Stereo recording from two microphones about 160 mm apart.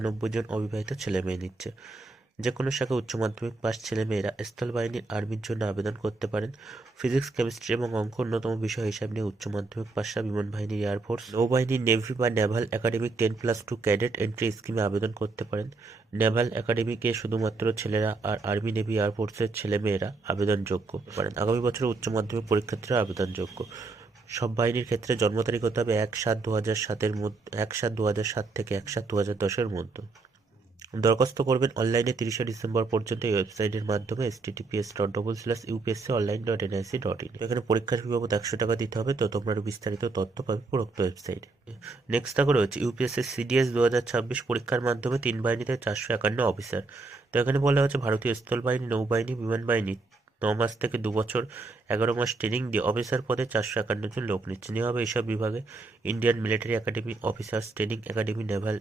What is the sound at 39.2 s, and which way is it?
Speech, 25° right (ahead or behind).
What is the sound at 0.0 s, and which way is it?
Speech, 5° right (ahead or behind).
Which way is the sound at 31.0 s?
20° right (ahead or behind).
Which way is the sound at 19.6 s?
15° right (ahead or behind).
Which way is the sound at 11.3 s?
20° right (ahead or behind).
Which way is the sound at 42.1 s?
5° right (ahead or behind).